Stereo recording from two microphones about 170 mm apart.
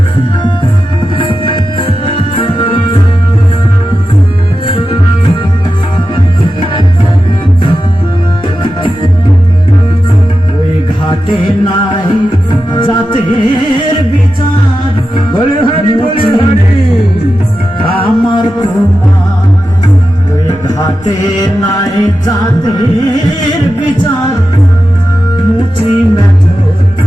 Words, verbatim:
ওই ঘাটে নাই জাতের বিচার, বলে হরি বলে হরি আমার তোমার। ওই ঘাটে নাই জাতের বিচার, মুচি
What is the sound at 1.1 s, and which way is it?
Music, 30° left (ahead or behind).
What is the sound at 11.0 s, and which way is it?
Music, 25° left (ahead or behind).